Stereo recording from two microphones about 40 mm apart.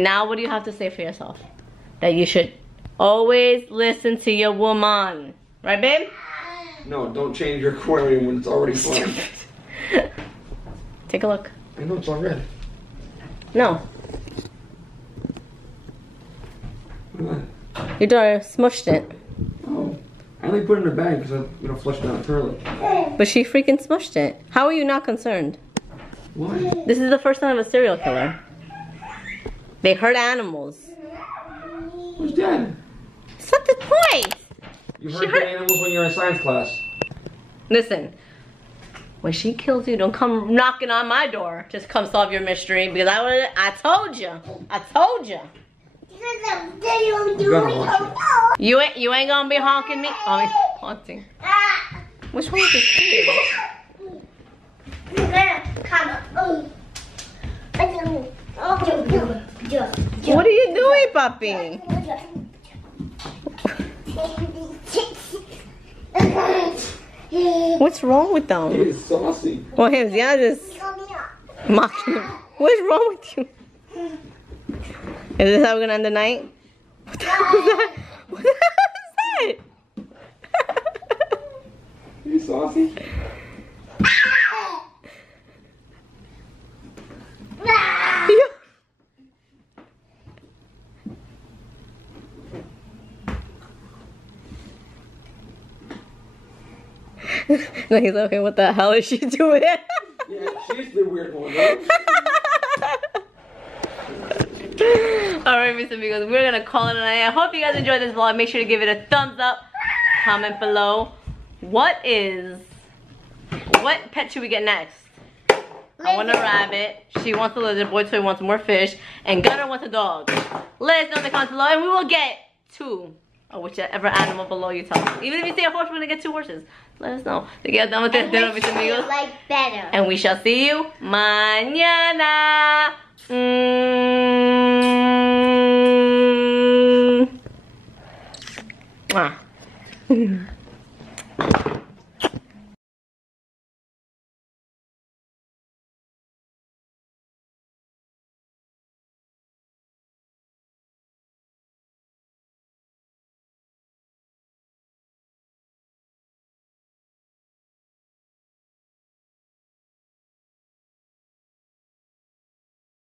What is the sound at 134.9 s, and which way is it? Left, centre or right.
Music, centre.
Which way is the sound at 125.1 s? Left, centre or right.
Centre.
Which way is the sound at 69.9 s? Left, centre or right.
Centre.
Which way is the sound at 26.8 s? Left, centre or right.
Right.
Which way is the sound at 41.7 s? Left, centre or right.
Centre.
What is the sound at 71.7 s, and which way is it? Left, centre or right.
Speech, centre.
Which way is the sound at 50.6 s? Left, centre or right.
Centre.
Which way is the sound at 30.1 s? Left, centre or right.
Centre.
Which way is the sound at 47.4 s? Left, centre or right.
Centre.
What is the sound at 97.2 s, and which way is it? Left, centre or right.
Speech, centre.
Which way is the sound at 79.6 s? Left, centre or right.
Centre.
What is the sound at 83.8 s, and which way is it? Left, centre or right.
Baby laughter, centre.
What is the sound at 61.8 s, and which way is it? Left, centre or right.
Music, centre.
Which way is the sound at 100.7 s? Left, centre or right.
Left.